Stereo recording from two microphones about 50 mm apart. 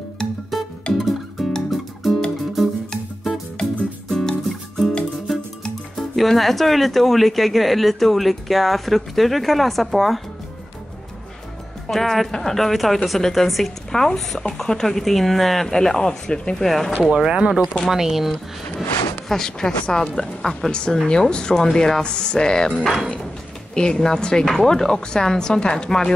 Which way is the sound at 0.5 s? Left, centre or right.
Centre.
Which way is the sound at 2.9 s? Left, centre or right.
Centre.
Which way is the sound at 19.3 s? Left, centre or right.
Centre.